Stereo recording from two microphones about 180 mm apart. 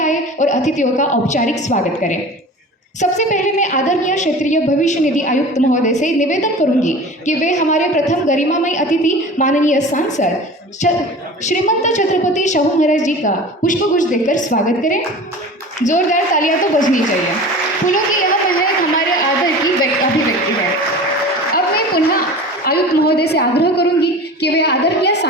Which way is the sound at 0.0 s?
40° left (ahead or behind).